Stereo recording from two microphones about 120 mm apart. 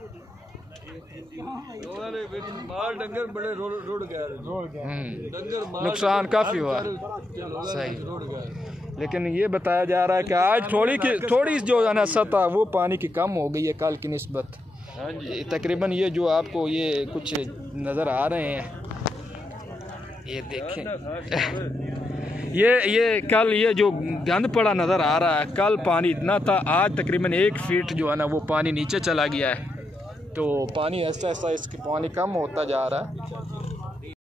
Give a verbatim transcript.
माल डंगर बड़े रुड़ गए, नुकसान काफी हुआ। सही, लेकिन ये बताया जा रहा है कि आज थोड़ी की थोड़ी जो है ना सतह वो पानी की कम हो गई है कल की निस्बत। तकरीबन ये जो आपको ये कुछ नज़र आ रहे हैं, ये देखें ये ये कल ये जो गंद पड़ा नज़र आ रहा है, कल पानी इतना था, आज तकरीबन एक फीट जो है ना वो पानी नीचे चला गया है। तो पानी ऐसा ऐसा इसके पानी कम होता जा रहा है।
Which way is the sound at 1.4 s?
20° right (ahead or behind).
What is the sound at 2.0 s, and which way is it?
Speech, centre (ahead or behind).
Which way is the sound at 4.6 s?
10° right (ahead or behind).